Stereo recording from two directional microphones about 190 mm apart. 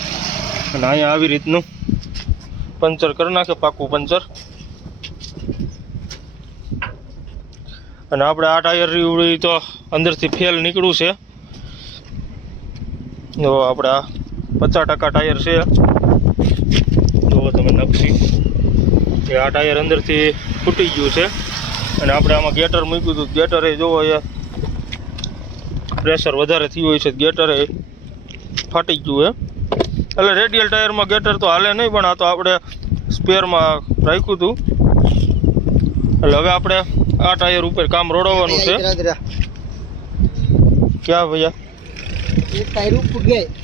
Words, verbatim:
અને અહીંયા આવી રીતનું પંચર કરી નાખે, પાકું પંચર. અને આપણે આ ટાયર રીવડી તો અંદરથી ફેલ નીકળ્યું છે. જો આપણે આ પચાસ ટકા ટાયર છે. જુઓ તમે નકશી, એ આ ટાયર અંદરથી ફૂટી ગયું છે. અને આપણે આમાં ગેટર મૂક્યું હતું, ગેટરે જોવો એ પ્રેશર વધારે થયું હોય છે, ગેટરે ફાટી ગયું છે. એટલે રેડિયલ ટાયરમાં ગેટર તો હાલે નહીં, પણ આ તો આપણે સ્પેરમાં રાખ્યું હતું. એટલે હવે આપણે આ ટાયર ઉપર કામ રોડવાનું છે. ક્યાં ભૈયા? ટાયર ઉપર ગઈ.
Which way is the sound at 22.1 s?
10° left (ahead or behind).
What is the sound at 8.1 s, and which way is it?
A man's voice, 10° left (ahead or behind).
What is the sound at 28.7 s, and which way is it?
Speech, 5° left (ahead or behind).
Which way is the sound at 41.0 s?
5° right (ahead or behind).